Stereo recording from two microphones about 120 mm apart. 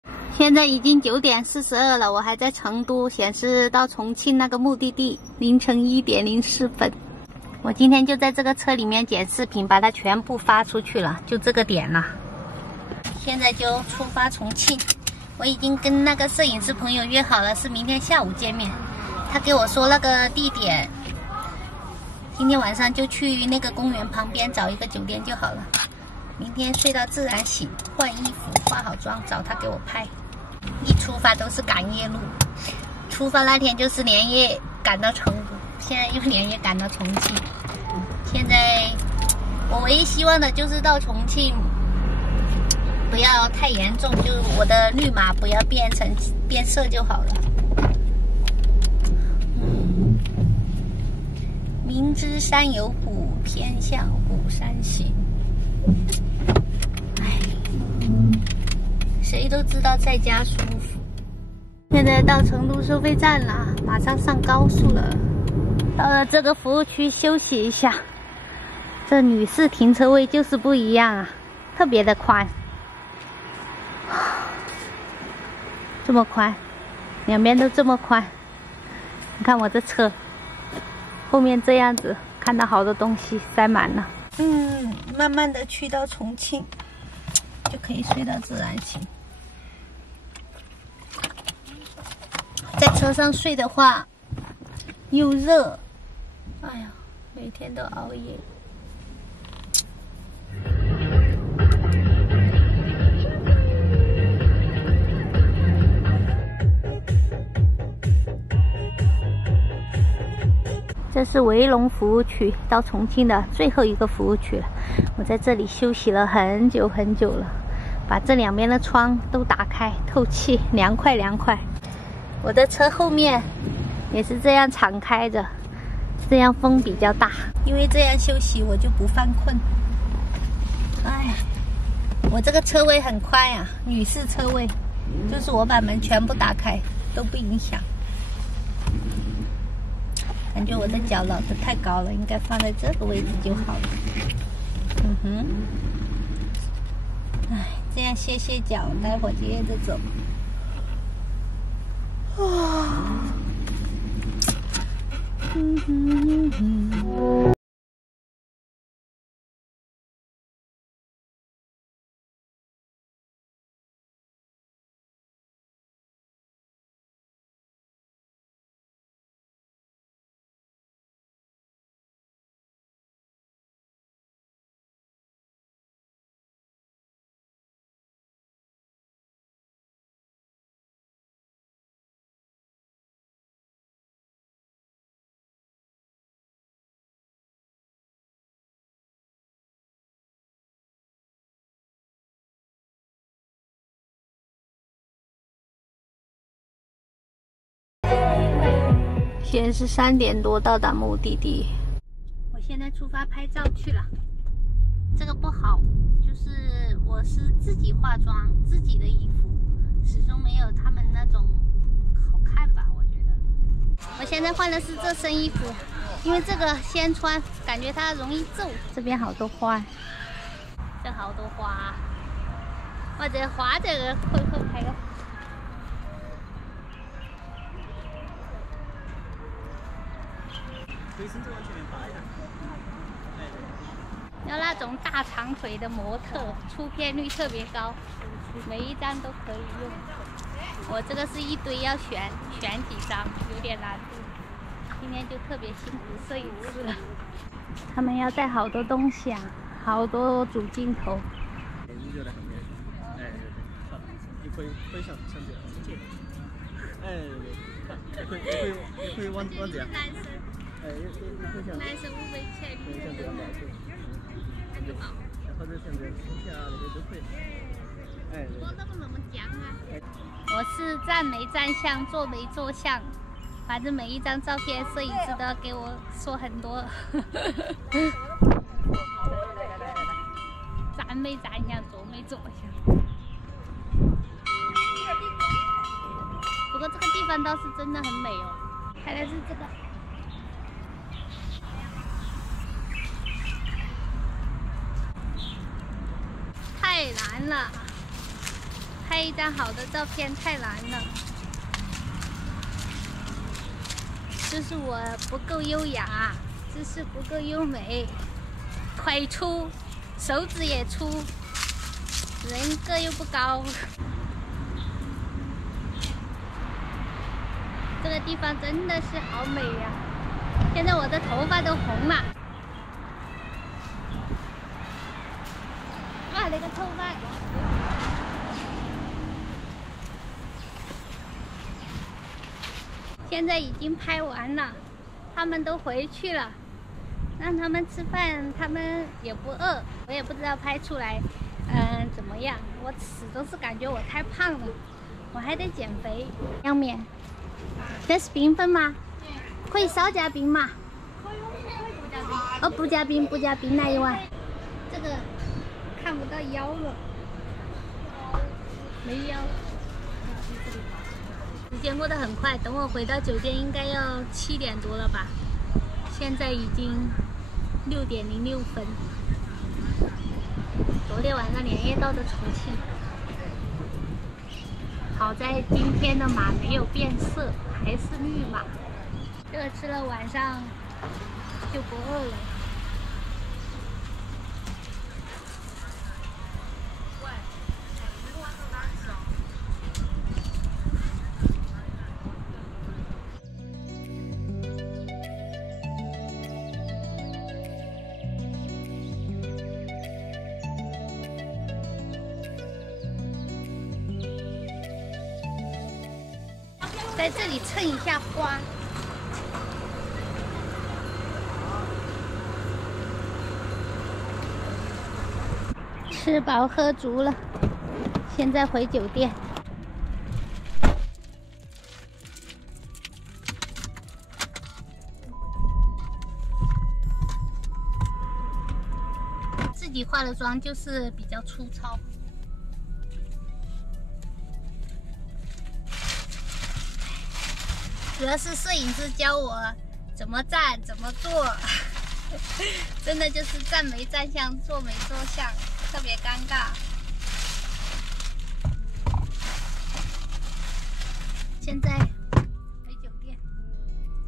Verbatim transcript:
现在已经九点四十二了，我还在成都，显示到重庆那个目的地凌晨一点零四分。我今天就在这个车里面剪视频，把它全部发出去了，就这个点了。现在就出发重庆，我已经跟那个摄影师朋友约好了，是明天下午见面。他给我说那个地点，今天晚上就去那个公园旁边找一个酒店就好了。明天睡到自然醒，换衣服，化好妆，找他给我拍。一出发都是赶夜路，出发那天就是连夜赶到成都，现在又连夜赶到重庆。现在我唯一希望的就是到重庆不要太严重，就我的绿码不要变成变色就好了。嗯，明知山有虎，偏向虎山行。唉，谁都知道在家舒服。现在到成都收费站了，马上上高速了。到了这个服务区休息一下。这女士停车位就是不一样啊，特别的宽，这么宽，两边都这么宽。你看我这车后面这样子，看到好多东西塞满了。嗯，慢慢的去到重庆，就可以睡到自然醒。在车上睡的话，又热，哎呀，每天都熬夜。这是维龙服务区，到重庆的最后一个服务区了。我在这里休息了很久很久了，把这两边的窗都打开，透气，凉快凉快。我的车后面也是这样敞开着，这样风比较大，因为这样休息我就不犯困。哎，我这个车位很宽呀、啊，女士车位，就是我把门全部打开都不影响。感觉我的脚老是太高了，应该放在这个位置就好了。嗯哼，哎，这样歇歇脚，待会儿接着走。啊，嗯哼哼。现在是三点多到达目的地，我现在出发拍照去了。这个不好，就是我是自己化妆，自己的衣服，始终没有他们那种好看吧？我觉得。我现在换的是这身衣服，因为这个先穿，感觉它容易皱。这边好多花，这好多花，或者花这个会会拍个。要那种大长腿的模特，出片率特别高，每一张都可以用。我这个是一堆要选，选几张有点难度。 今天就特别辛苦摄影师了，他们要带好多东西啊，好多主镜头。你就来旁边，哎，你可以可以像像这样，哎，你可以你可以你可以往往这样。男生。哎，你你可以像。男生无非前面。可以像这样抱住。这个抱。或者像这样胸前啊那个都可以。哎。我怎么那么僵啊？我是站没站相，坐没坐相。 反正每一张照片，摄影师都要给我说很多，站没站相，坐没坐相。不过这个地方倒是真的很美哦，看来是这个。太难了，拍一张好的照片太难了。 就是我不够优雅，姿势不够优美，腿粗，手指也粗，人个又不高。这个地方真的是好美呀！现在我的头发都红了。啊，那个头发。 现在已经拍完了，他们都回去了，让他们吃饭，他们也不饿，我也不知道拍出来，嗯，怎么样？我始终是感觉我太胖了，我还得减肥。凉面，这是冰粉吗？可以少加冰吗？可以，可以不加冰。哦，不加冰，不加冰，来一碗。这个看不到腰了，没腰。 时间过得很快，等我回到酒店应该要七点多了吧？现在已经六点零六分。昨天晚上连夜到的重庆，好在今天的马没有变色，还是绿马。这个吃了晚上就不饿了。在这里称一下花，吃饱喝足了，现在回酒店。自己化的妆就是比较粗糙。 主要是摄影师教我怎么站，怎么坐，真的就是站没站相，坐没坐相，特别尴尬。现在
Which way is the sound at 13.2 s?
15° left (ahead or behind).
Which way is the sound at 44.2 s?
15° left (ahead or behind).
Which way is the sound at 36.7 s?
15° right (ahead or behind).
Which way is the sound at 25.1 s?
15° left (ahead or behind).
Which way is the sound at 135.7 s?
15° left (ahead or behind).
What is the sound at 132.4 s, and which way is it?
A woman's voice, 15° left (ahead or behind).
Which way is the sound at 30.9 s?
15° left (ahead or behind).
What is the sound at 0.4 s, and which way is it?
A woman's voice, 15° left (ahead or behind).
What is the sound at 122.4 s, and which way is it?
A woman's voice, 15° left (ahead or behind).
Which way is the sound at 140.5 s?
15° left (ahead or behind).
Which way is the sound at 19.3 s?
10° left (ahead or behind).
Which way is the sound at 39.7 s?
15° left (ahead or behind).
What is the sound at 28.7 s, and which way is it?
Speech, 15° left (ahead or behind).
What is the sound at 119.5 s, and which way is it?
A woman's voice, 10° left (ahead or behind).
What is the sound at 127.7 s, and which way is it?
A woman's voice, 15° left (ahead or behind).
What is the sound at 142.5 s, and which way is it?
A woman's voice, 15° right (ahead or behind).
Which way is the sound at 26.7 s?
15° left (ahead or behind).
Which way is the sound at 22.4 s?
15° left (ahead or behind).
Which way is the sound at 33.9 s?
15° left (ahead or behind).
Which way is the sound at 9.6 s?
15° left (ahead or behind).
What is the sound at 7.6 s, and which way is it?
A woman's voice, 15° right (ahead or behind).